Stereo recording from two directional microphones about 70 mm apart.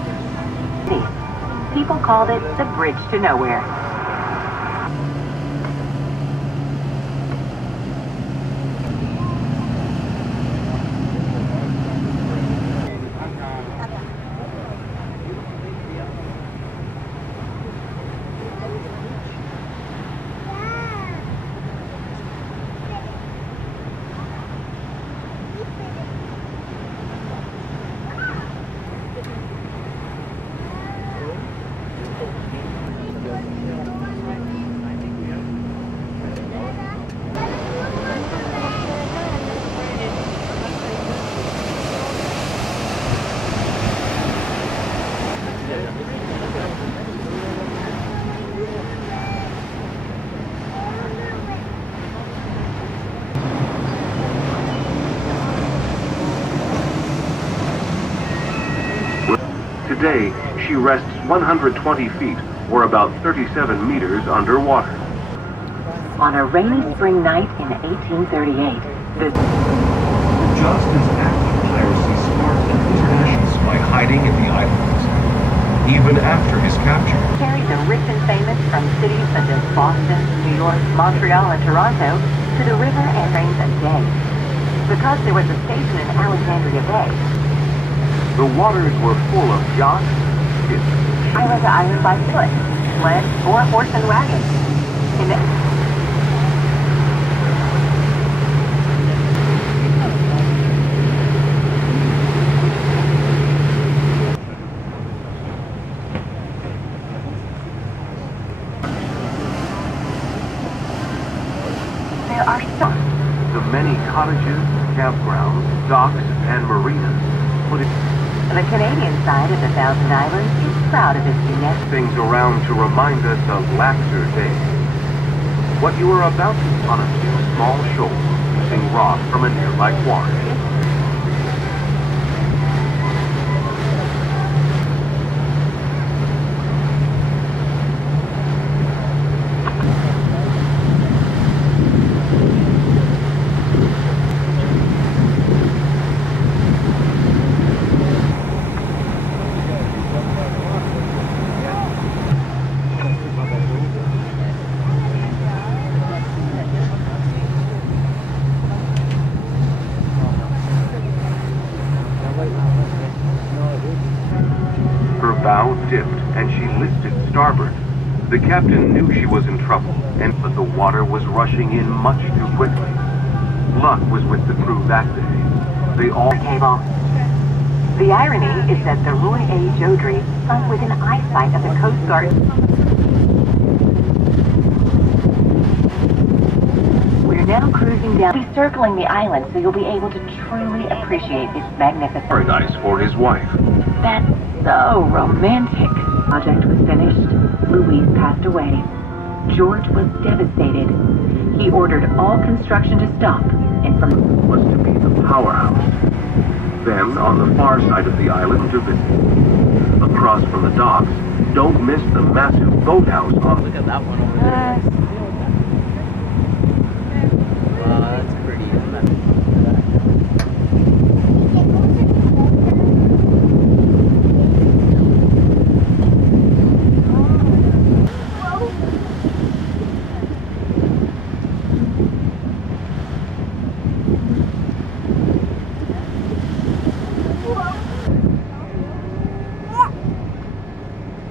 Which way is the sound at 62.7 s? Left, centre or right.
Centre.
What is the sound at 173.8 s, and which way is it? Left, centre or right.
Speech, left.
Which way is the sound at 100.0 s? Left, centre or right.
Centre.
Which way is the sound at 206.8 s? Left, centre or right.
Right.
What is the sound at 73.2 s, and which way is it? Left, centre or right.
Vehicle, left.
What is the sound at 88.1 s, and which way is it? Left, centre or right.
Boat, centre.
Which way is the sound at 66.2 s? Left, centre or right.
Right.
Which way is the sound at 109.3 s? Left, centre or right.
Centre.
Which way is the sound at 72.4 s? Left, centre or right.
Centre.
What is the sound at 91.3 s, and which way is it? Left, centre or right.
Speech, left.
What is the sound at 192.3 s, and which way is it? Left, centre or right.
Speech, right.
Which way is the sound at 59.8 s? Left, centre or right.
Centre.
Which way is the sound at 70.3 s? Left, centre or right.
Centre.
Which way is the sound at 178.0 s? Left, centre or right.
Left.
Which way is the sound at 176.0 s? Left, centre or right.
Left.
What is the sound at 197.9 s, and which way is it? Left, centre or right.
Speech, right.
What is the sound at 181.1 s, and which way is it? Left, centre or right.
Speech, left.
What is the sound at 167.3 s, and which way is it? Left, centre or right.
Speech, left.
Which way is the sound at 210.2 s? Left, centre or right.
Right.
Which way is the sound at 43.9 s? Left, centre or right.
Centre.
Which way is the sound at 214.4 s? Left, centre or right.
Left.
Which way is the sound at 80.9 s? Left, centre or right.
Left.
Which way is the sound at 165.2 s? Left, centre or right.
Left.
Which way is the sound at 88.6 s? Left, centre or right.
Left.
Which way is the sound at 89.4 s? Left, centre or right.
Centre.